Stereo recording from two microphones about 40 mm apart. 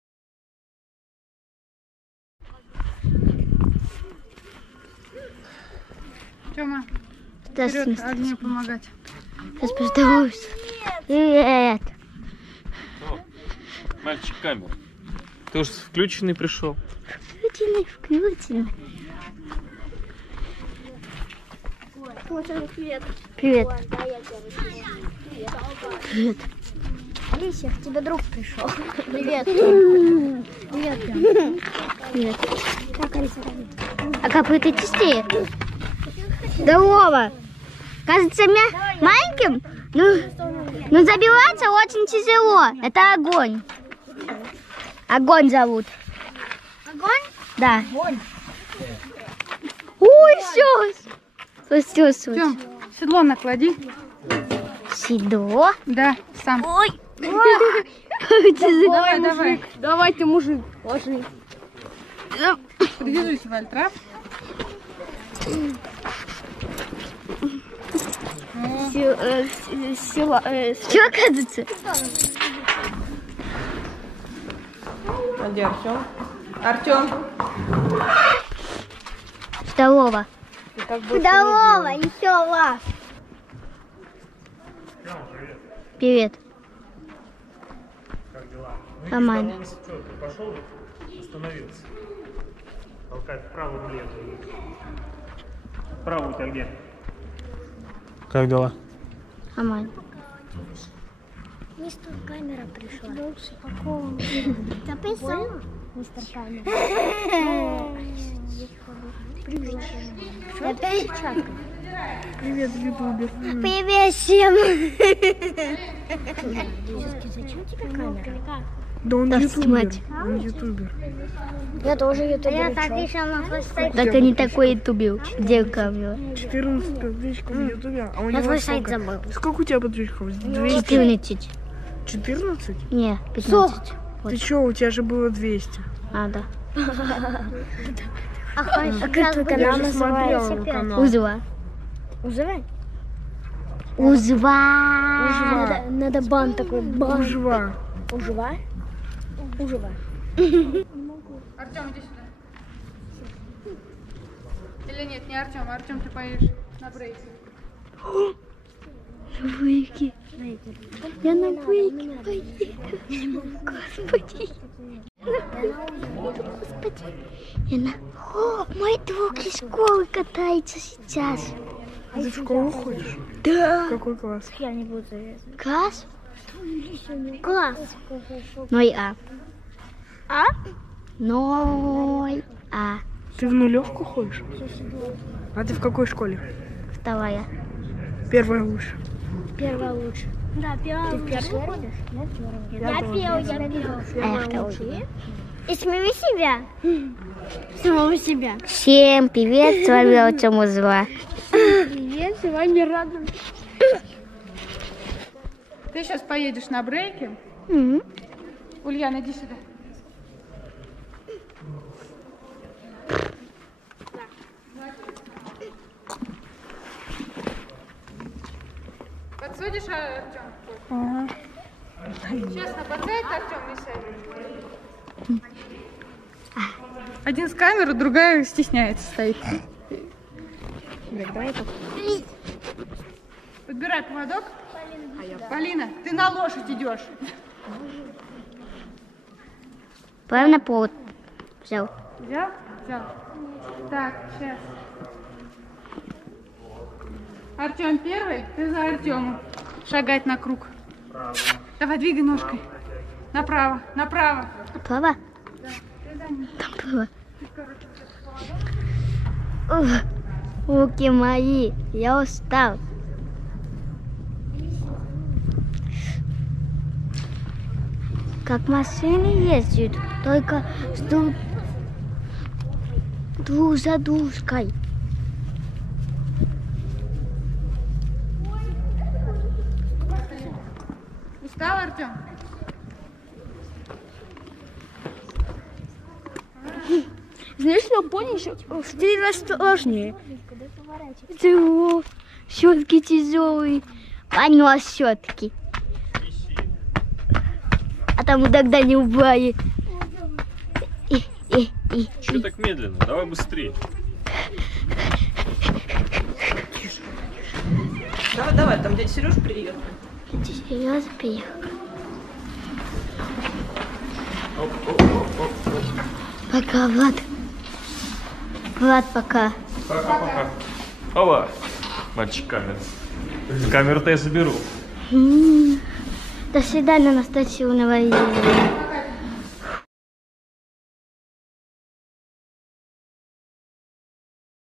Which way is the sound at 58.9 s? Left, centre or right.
Left.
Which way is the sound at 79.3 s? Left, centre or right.
Centre.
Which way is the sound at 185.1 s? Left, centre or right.
Left.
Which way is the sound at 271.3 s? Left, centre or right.
Centre.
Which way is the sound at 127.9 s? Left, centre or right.
Centre.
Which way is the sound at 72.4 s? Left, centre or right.
Left.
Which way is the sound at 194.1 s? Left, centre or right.
Centre.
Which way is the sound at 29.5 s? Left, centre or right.
Left.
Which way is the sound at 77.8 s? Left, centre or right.
Centre.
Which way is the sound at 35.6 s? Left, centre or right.
Centre.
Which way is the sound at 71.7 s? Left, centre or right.
Centre.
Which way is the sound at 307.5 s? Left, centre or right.
Centre.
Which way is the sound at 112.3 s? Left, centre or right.
Left.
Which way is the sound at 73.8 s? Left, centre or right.
Centre.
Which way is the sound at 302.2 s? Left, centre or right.
Centre.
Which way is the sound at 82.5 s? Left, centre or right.
Left.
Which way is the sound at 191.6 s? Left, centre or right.
Centre.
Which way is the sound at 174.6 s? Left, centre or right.
Left.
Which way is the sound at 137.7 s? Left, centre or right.
Centre.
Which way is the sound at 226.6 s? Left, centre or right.
Centre.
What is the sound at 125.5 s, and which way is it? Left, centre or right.
Speech, centre.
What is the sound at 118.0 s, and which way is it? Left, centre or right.
A woman's voice, centre.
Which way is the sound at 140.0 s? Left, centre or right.
Left.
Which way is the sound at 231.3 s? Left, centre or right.
Left.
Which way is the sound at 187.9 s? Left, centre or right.
Centre.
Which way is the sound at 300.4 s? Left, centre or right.
Centre.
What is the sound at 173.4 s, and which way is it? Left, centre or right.
A woman's voice, centre.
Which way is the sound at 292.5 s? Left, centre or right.
Centre.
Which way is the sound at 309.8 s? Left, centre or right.
Centre.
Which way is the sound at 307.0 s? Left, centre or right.
Centre.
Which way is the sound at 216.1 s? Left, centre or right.
Left.